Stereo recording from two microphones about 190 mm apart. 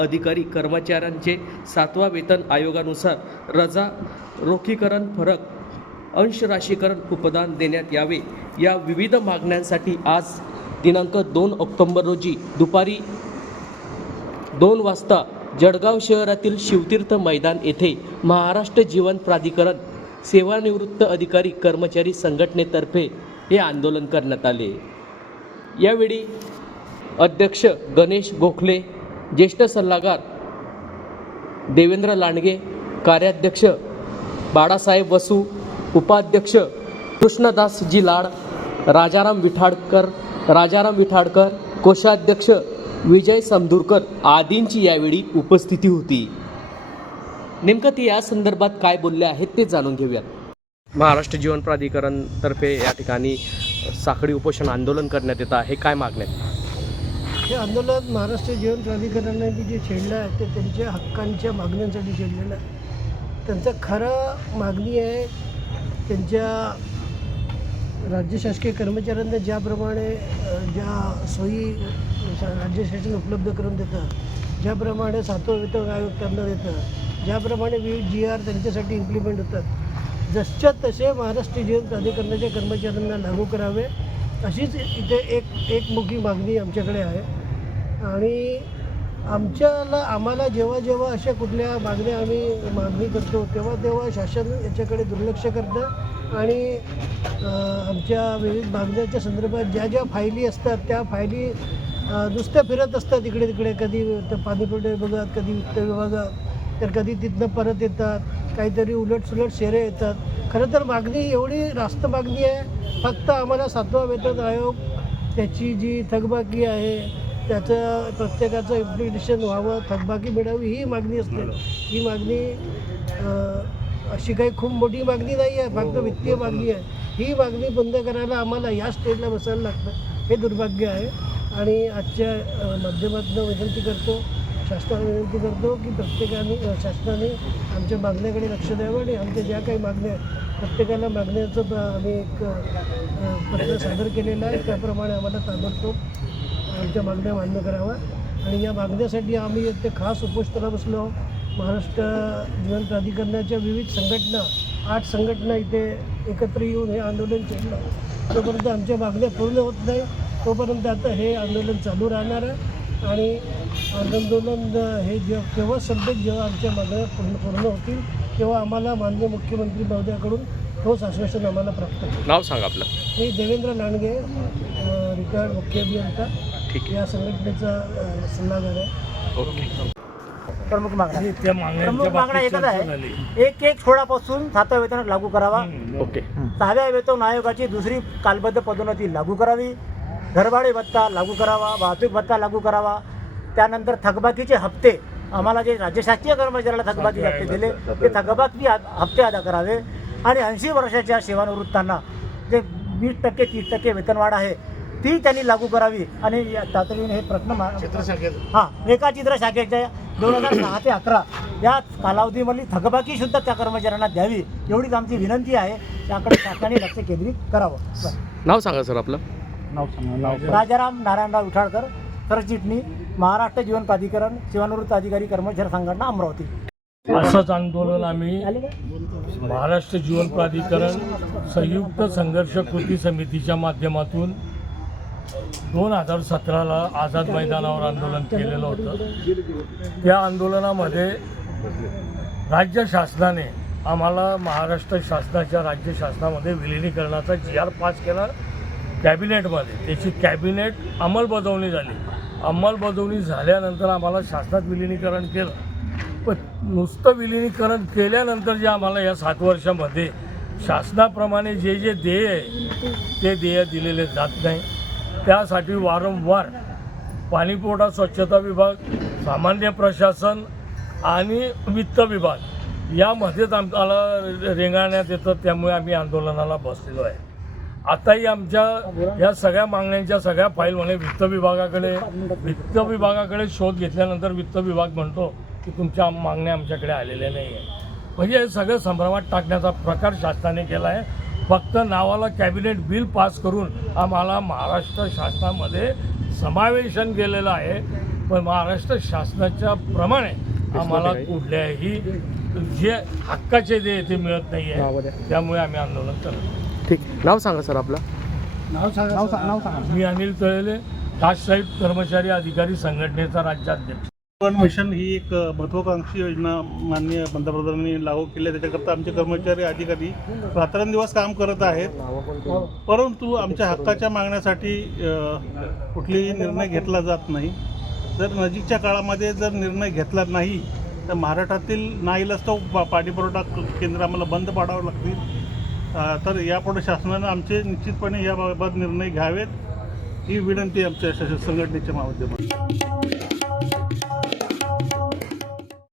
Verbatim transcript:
अधिकारी कर्मचाऱ्यांचे सातवा वेतन आयोगानुसार रजा रोखीकरण फरक अंश राशीकरण उपदान देण्यात यावे या विविध मागण्यांसाठी आज दिनांक दोन ऑक्टोबर रोजी दुपारी दोन वाजता जळगाव शहरातील शिवतीर्थ मैदान येथे महाराष्ट्र जीवन प्राधिकरण सेवानिवृत्त अधिकारी कर्मचारी संघटनेतर्फे हे आंदोलन करण्यात आले। यावेळी अध्यक्ष गणेश गोखले, ज्येष्ठ सल्लागार देवेंद्र लांडगे, कार्याध्यक्ष बाळासाहेब वसू, उपाध्यक्ष कृष्णदासजी लाड, राजाराम विठाडकर राजाराम विठाडकर कोषाध्यक्ष विजय समदूरकर आदींची यावेळी उपस्थिती होती। नेमकं ते या संदर्भात काय बोलले आहेत ते जाणून घेऊयात। महाराष्ट्र जीवन प्राधिकरण तर्फे या ठिकाणी साखळी उपोषण आंदोलन करण्यात येत आहे, काय मागण्यात? हे आंदोलन महाराष्ट्र जीवन प्राधिकरणाने जे छेडलं आहे ते त्यांच्या हक्कांच्या मागण्यांसाठी छेडलेलं आहे। त्यांचं खरं मागणी आहे त्यांच्या राज्य शासकीय कर्मचाऱ्यांना ज्याप्रमाणे ज्या सोयी राज्य शासन उपलब्ध करून देतं, ज्याप्रमाणे सातवं वेतन आयोग त्यांना देतं, ज्याप्रमाणे विविध जी आर त्यांच्यासाठी इम्प्लिमेंट होतात, जसच्या तसे महाराष्ट्र जीवन प्राधिकरणाच्या कर्मचाऱ्यांना लागू करावे अशीच इथे एक एकमुखी मागणी आमच्याकडे आहे। आणि आमच्याला आम्हाला जेव्हा जेव्हा अशा कुठल्या मागण्या आम्ही मागणी करतो तेव्हा तेव्हा शासन याच्याकडे दुर्लक्ष करतं आणि आमच्या विविध मागण्यांच्या संदर्भात ज्या ज्या फायली असतात त्या फायली नुसत्या फिरत असतात इकडे तिकडे, कधी पाणीपुरवठा विभागात, कधी वित्त विभागात, तर कधी तिथनं परत येतात, काहीतरी उलटसुलट शेरे येतात। खरं तर मागणी एवढी रास्त मागणी आहे, फक्त आम्हाला सातवा वेतन आयोग त्याची जी थकबाकी आहे त्याचं प्रत्येकाचं इम्प्लिमेंटेशन व्हावं, थकबाकी मिळावी ही मागणी असते। ही मागणी अशी काही खूप मोठी मागणी नाही आहे, फक्त वित्तीय मागणी आहे। ही मागणी बंद करायला आम्हाला या स्टेजला बसायला लागतं, हे दुर्भाग्य आहे। आणि आजच्या माध्यमातून विनंती करतो, शासनाला विनंती करतो की प्रत्येकाने शासनाने आमच्या मागण्याकडे लक्ष द्यावं आणि आमच्या ज्या काही मागण्या प्रत्येकाला मागण्याचं आम्ही एक पत्र सादर केलेलं आहे त्याप्रमाणे आम्हाला ताबडतोब आमच्या मागण्या मान्य कराव्या। आणि या मागण्यासाठी आम्ही इथे खास उपोषणाला बसलो। महाराष्ट्र जीवन प्राधिकरणाच्या विविध संघटना आठ संघटना इथे एकत्र येऊन हे आंदोलन केलं। तोपर्यंत आमच्या मागण्या पूर्ण होत नाही तोपर्यंत आता हे आंदोलन चालू राहणार आहे आणि आंदोलन हे जेव्हा केव्हा संपेल, जेव्हा आमच्या मागण्या पूर्ण पूर्ण होतील तेव्हा आम्हाला माननीय मुख्यमंत्री महोदयाकडून ठोस आश्वासन आम्हाला प्राप्त होईल। नाव सांगा आपलं? मी देवेंद्र लांडगे, रिटायर्ड मुख्य अभियंता, या संघटनेचा सल्लागार आहे। ओके। प्रमुख मागण्या प्रमुख मागण्या एकच आहे, एक एक सोळापासून सातव्या वेतन लागू करावा. ओके. सहाव्या वेतन आयोगाची दुसरी कालबद्ध पदोन्नती लागू करावी. घरभाडे भत्ता लागू करावा. वाहतूक भत्ता लागू करावा. त्यानंतर थकबाकीचे हप्ते, आम्हाला जे राज्य शासकीय कर्मचाऱ्याला थकबाकी हप्ते दिले ते थकबाकी हप्ते अदा करावे. आणि ऐंशी वर्षाच्या सेवानिवृत्तांना जे वीस टक्के तीस टक्के वेतनवाढ आहे ती त्यांनी लागू करावी. आणि तातडीने हे प्रश्न हां रेखाचित्र शाखेच्या दोन हजार सहा ते अकरा या कालावधीमधली थकबाकीसुद्धा त्या कर्मचाऱ्यांना द्यावी एवढीच आमची विनंती आहे. त्याकडे शासनाने लक्ष केंद्रित करावं. नाव सांगा सर आपलं. नाव सांगा. राजाराम नारायणराव विठाळकर, सरचिटणीस महाराष्ट्र जीवन प्राधिकरण, सेवानिवृत्त अधिकारी कर्मचारी संघटना, अमरावती. असंच आंदोलन आम्ही महाराष्ट्र जीवन प्राधिकरण संयुक्त संघर्ष कृती समितीच्या माध्यमातून दोन हजार सतराला आझाद मैदानावर आंदोलन केलेलं होतं. त्या आंदोलनामध्ये राज्य शासनाने आम्हाला महाराष्ट्र शासनाच्या राज्य शासनामध्ये विलिनीकरणाचा जी आर पास केला कॅबिनेटमध्ये. त्याची कॅबिनेट अंमलबजावणी झाली. अंमलबजावणी झाल्यानंतर आम्हाला शासनात विलिनीकरण केलं. पण नुसतं विलिनीकरण केल्यानंतर जे आम्हाला या सात वर्षामध्ये शासनाप्रमाणे जे जे देय आहे ते देय दिलेले जात नाही. त्यासाठी वारंवार पाणीपुरवठा स्वच्छता विभाग, सामान्य प्रशासन आणि वित्त विभाग यामध्येच आम्हाला रेंगाळण्यात येतं. त्यामुळे आम्ही आंदोलनाला बसलेलो आहे. आताही आमच्या या सगळ्या मागण्यांच्या सगळ्या फाईल म्हणे वित्त विभागाकडे वित्त विभागाकडे शोध घेतल्यानंतर वित्त विभाग म्हणतो की तुमच्या मागण्या आमच्याकडे आलेल्या नाही आहे. म्हणजे हे सगळं संभ्रमात टाकण्याचा प्रकार शासनाने केला आहे. फक्त नावाला कॅबिनेट बिल पास करून आम्हाला महाराष्ट्र शासनामध्ये समावेशन केलेलं आहे. पण महाराष्ट्र शासनाच्या प्रमाणे आम्हाला कुठल्याही जे हक्काचे दे ते मिळत नाही आहे. त्यामुळे आम्ही आंदोलन करतो. ठीक. नाव सांगा सर आपलं. नाव सांगा. नाव सांगा. नाव सांगा. मी अनिल तळेले, ताजसाहेब कर्मचारी अधिकारी संघटनेचा राज्याध्यक्ष. जीवन मिशन ही एक महत्त्वाकांक्षी योजना माननीय पंतप्रधानांनी लागू केली आहे. त्याच्याकरता आमचे कर्मचारी अधिकारी रात्रंदिवस काम करत आहेत. परंतु आमच्या हक्काच्या मागण्यासाठी कुठलेही निर्णय घेतला जात नाही. जर नजीकच्या काळामध्ये जर निर्णय घेतला नाही तर महाराष्ट्रातील नाईलाजास्तव पाणीपुरवठा केंद्र आम्हाला बंद पाडावं लागतील. तर यापुढे शासनानं आमचे निश्चितपणे याबाबत निर्णय घ्यावेत ही विनंती आमच्या संघटनेच्या माध्यमातून.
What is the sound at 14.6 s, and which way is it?
A man's voice, 30° left (ahead or behind).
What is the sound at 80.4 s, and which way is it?
Speech, 5° right (ahead or behind).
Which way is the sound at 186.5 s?
10° left (ahead or behind).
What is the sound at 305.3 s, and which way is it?
Speech, 5° right (ahead or behind).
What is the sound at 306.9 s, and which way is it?
Speech, 15° left (ahead or behind).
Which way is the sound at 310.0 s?
10° right (ahead or behind).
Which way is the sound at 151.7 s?
Centre (ahead or behind).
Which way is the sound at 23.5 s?
35° left (ahead or behind).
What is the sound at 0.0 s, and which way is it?
A man's voice, 50° left (ahead or behind).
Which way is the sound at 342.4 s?
40° left (ahead or behind).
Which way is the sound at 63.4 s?
5° right (ahead or behind).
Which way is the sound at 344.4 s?
50° left (ahead or behind).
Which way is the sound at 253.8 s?
15° right (ahead or behind).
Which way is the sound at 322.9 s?
5° right (ahead or behind).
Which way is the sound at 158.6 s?
10° right (ahead or behind).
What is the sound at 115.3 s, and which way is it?
Speech, 5° right (ahead or behind).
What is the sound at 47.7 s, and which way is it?
A man's voice, 35° left (ahead or behind).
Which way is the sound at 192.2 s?
10° left (ahead or behind).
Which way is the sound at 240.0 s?
15° right (ahead or behind).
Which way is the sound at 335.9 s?
10° right (ahead or behind).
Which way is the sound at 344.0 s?
35° left (ahead or behind).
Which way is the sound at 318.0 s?
10° right (ahead or behind).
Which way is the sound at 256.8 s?
15° right (ahead or behind).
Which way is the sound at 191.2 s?
10° right (ahead or behind).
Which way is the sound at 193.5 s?
10° left (ahead or behind).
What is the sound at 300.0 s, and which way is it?
Speech, 5° right (ahead or behind).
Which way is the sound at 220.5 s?
5° left (ahead or behind).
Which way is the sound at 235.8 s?
10° right (ahead or behind).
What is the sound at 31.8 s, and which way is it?
A man's voice, 25° left (ahead or behind).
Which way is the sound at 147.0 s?
5° right (ahead or behind).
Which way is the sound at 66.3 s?
5° right (ahead or behind).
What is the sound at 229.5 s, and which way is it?
A man's voice, 5° right (ahead or behind).